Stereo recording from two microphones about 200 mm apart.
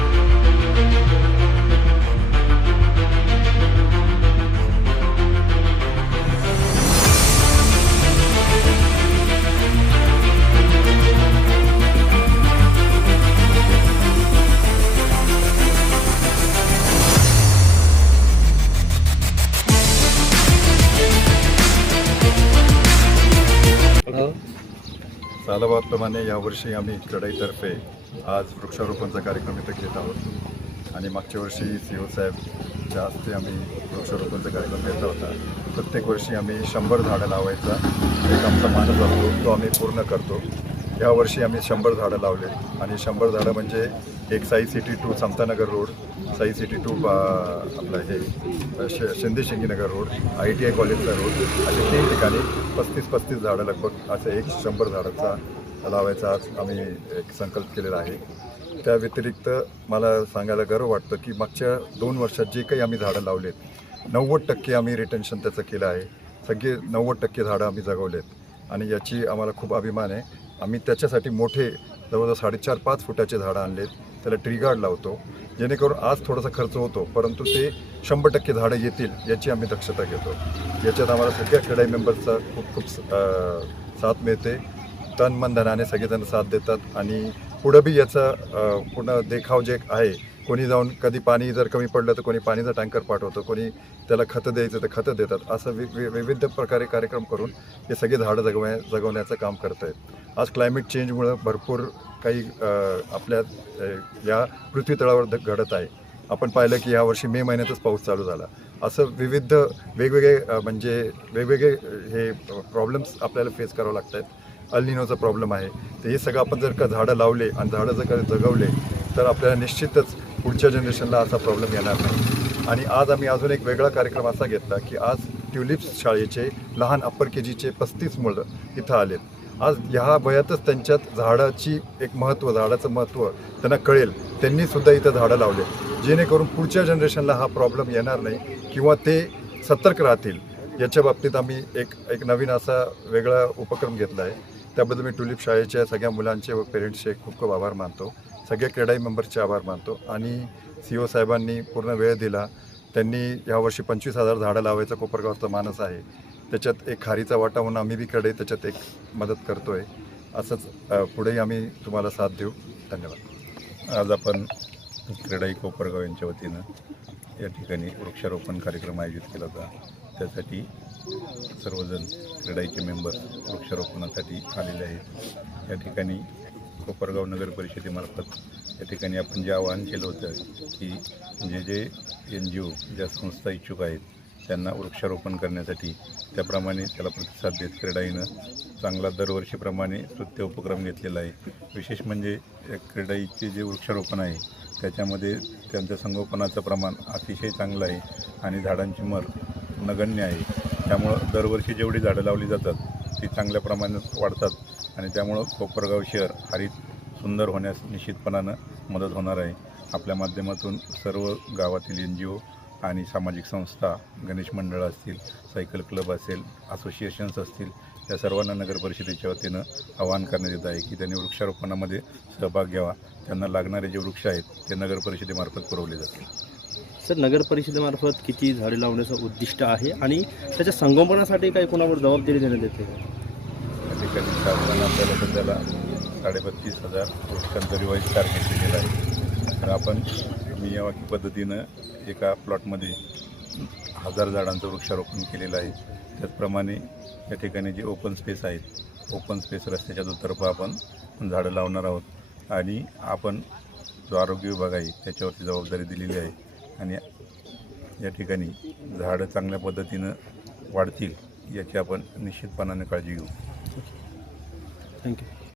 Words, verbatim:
सालाबादप्रमाणे यावर्षी आम्ही क्रडाईतर्फे आज वृक्षारोपणचा कार्यक्रम इथं घेत आहोत आणि मागच्या वर्षी सी ओ साहेबच्या हस्ते आम्ही वृक्षारोपणचा कार्यक्रम घेतला होता. प्रत्येक वर्षी आम्ही शंभर झाडं लावायचा एक आमचा मानस असतो, तो आम्ही पूर्ण करतो. यावर्षी आम्ही शंभर झाडं लावले आणि शंभर झाडं म्हणजे एक Sai city to Samta Nagar road, Sai city to आपलं हे Shinde शिंगीनगर road, I T I कॉलेजचा रोड, असे तीन ठिकाणी पस्तीस पस्तीस झाडं लगभग असं एक शंभर झाडाचा लावायचा आज आम्ही एक संकल्प केलेला आहे. त्या व्यतिरिक्त मला सांगायला गर्व वाटतं की मागच्या दोन वर्षात जे काही आम्ही झाडं लावलेत नव्वद टक्के आम्ही रिटेन्शन त्याचं केलं आहे. सगळे नव्वद टक्के झाडं आम्ही जगवलेत आणि याची आम्हाला खूप अभिमान आहे. आम्ही त्याच्यासाठी मोठे जवळजवळ साडेचार पाच फुटाचे झाडं आणलेत, त्याला ट्री गार्ड लावतो जेणेकरून आज थोडासा खर्च होतो परंतु ते शंभर टक्के झाडं येतील याची आम्ही दक्षता घेतो. याच्यात आम्हाला सगळ्या क्रीडाई मेंबर्सचा खूप खूप साथ मिळते. तन मन धनाने सगळेजण साथ देतात आणि पुढं बी याचा पूर्ण देखाव जे आहे, कोणी जाऊन कधी पाणी जर कमी पडलं तर कोणी पाणीचा टँकर पाठवतं, कोणी त्याला खतं द्यायचं तर खतं देतात. असं वि विविध प्रकारे कार्यक्रम करून हे सगळे झाडं जगवण्या जगवण्याचं काम करत आहेत. आज क्लायमेट चेंजमुळं भरपूर काही आपल्या या पृथ्वी तळावर घडत आहे. आपण पाहिलं की यावर्षी मे महिन्यातच पाऊस चालू झाला. असं विविध वेगवेगळे म्हणजे वेगवेगळे हे प्रॉब्लेम्स आपल्याला फेस करावं लागत आहेत. अल्निनोचा प्रॉब्लेम आहे. तर हे सगळं आपण जर का झाडं लावले आणि झाडं जर का जगवले तर आपल्याला निश्चितच पुढच्या जनरेशनला असा प्रॉब्लेम येणार नाही. आणि आज आम्ही अजून एक वेगळा कार्यक्रम असा घेतला की आज ट्युलिप्स शाळेचे लहान अप्पर के जीचे पस्तीस मुलं इथं आलेत. आज ह्या वयातच त्यांच्यात झाडाची एक महत्त्व, झाडाचं महत्त्व त्यांना कळेल. त्यांनीसुद्धा इथं झाडं लावले जेणेकरून पुढच्या जनरेशनला हा प्रॉब्लेम येणार नाही किंवा ते सतर्क राहतील. याच्या बाबतीत आम्ही एक एक नवीन असा वेगळा उपक्रम घेतला आहे. त्याबद्दल मी ट्युलिप शाळेच्या सगळ्या मुलांचे व पेरेंट्सचे खूप खूप आभार मानतो. सगळ्या क्रीडाई मेंबर्सचे आभार मानतो. आणि सी ओ साहेबांनी पूर्ण वेळ दिला. त्यांनी यावर्षी पंचवीस हजार झाडं लावायचा कोपरगावचा मानस आहे. त्याच्यात एक खारीचा वाटा म्हणून आम्ही बी कडे त्याच्यात एक मदत करतो आहे. असंच पुढेही आम्ही तुम्हाला साथ देऊ. धन्यवाद. आज आपण क्रीडाई कोपरगाव यांच्या वतीनं या ठिकाणी वृक्षारोपण कार्यक्रम आयोजित केला होता. त्यासाठी सर्वजण क्रीडाईचे मेंबर वृक्षारोपणासाठी आलेले आहेत. या ठिकाणी कोपरगाव नगर परिषदेमार्फत या ठिकाणी आपण जे आवाहन केलं होतं की जे जे एन जी ओ ज्या संस्था इच्छुक आहेत त्यांना वृक्षारोपण करण्यासाठी, त्याप्रमाणे त्याला प्रतिसाद देत क्रीडाईनं चांगला दरवर्षीप्रमाणे स्तुत्य उपक्रम घेतलेला आहे. विशेष म्हणजे क्रीडाईचे जे वृक्षारोपण आहे त्याच्यामध्ये त्यांचं संगोपनाचं प्रमाण अतिशय चांगलं आहे आणि झाडांची मर नगण्य आहे. त्यामुळं दरवर्षी जेवढी झाडं लावली जातात ती चांगल्या प्रमाणात वाढतात आणि त्यामुळं कोपरगाव शहर हरित सुंदर होण्यास निश्चितपणानं मदत होणार आहे. आपल्या माध्यमातून सर्व गावातील एन जी ओ आणि सामाजिक संस्था, गणेश मंडळं असतील, सायकल क्लब असेल, असोसिएशन्स असतील, या सर्वांना नगर परिषदेच्या वतीनं आवाहन करण्यात येत आहे की त्यांनी वृक्षारोपणामध्ये सहभाग घ्यावा. त्यांना लागणारे जे वृक्ष आहेत ते नगर परिषदेमार्फत पुरवले जातील. सर, नगर परिषदेमार्फत किती झाडे लावण्याचं उद्दिष्ट आहे आणि त्याच्या संगोपनासाठी काही कोणावर जबाबदारी देण्यात येते? या ठिकाणी शासनानं आपल्याला सध्याला साडेबत्तीस हजार वृक्षांचं रिवाईज टार्गेट दिलेलं आहे. तर आपण मियावाकी पद्धतीनं एका प्लॉटमध्ये हजार झाडांचं वृक्षारोपण केलेलं आहे. त्याचप्रमाणे या ठिकाणी जे ओपन स्पेस आहेत, ओपन स्पेस रस्त्याच्या दुतर्फा आपण झाडं लावणार आहोत आणि आपण जो आरोग्य विभाग आहे त्याच्यावरती जबाबदारी दिलेली आहे आणि या ठिकाणी झाडं चांगल्या पद्धतीनं वाढतील याची आपण निश्चितपणाने काळजी घेऊ. थँक्यू.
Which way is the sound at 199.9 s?
10° right (ahead or behind).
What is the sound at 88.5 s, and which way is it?
Speech, centre (ahead or behind).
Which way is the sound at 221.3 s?
5° right (ahead or behind).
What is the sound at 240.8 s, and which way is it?
Speech, 10° right (ahead or behind).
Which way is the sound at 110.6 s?
5° left (ahead or behind).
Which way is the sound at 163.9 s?
5° left (ahead or behind).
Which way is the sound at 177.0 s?
5° left (ahead or behind).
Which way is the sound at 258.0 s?
10° right (ahead or behind).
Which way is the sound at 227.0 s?
50° left (ahead or behind).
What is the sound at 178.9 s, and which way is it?
Speech, 5° left (ahead or behind).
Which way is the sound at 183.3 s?
5° left (ahead or behind).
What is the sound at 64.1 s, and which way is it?
Speech, 5° left (ahead or behind).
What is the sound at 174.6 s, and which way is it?
Speech, 10° left (ahead or behind).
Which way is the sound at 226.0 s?
15° left (ahead or behind).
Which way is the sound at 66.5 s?
5° left (ahead or behind).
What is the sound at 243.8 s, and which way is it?
Speech, 5° right (ahead or behind).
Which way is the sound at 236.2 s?
5° right (ahead or behind).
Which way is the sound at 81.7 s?
5° left (ahead or behind).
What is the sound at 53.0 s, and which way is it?
Speech, 5° left (ahead or behind).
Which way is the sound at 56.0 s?
15° left (ahead or behind).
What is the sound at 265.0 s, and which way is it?
Speech, 60° left (ahead or behind).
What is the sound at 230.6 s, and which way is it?
Speech, 60° left (ahead or behind).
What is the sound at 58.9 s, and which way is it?
Speech, 10° left (ahead or behind).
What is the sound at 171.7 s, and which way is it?
Speech, 5° left (ahead or behind).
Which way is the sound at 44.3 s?
Centre (ahead or behind).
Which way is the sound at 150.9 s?
Centre (ahead or behind).